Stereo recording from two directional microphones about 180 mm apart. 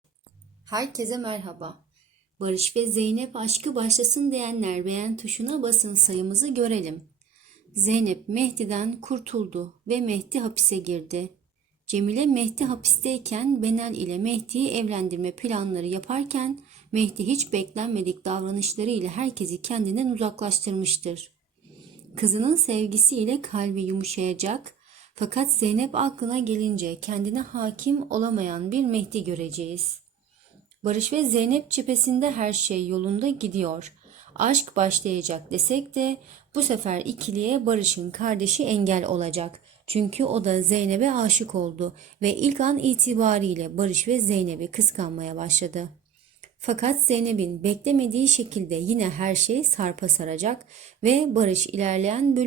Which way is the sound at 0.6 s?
20° right (ahead or behind).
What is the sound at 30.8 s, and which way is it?
Speech, 40° right (ahead or behind).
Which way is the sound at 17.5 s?
40° right (ahead or behind).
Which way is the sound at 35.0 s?
40° right (ahead or behind).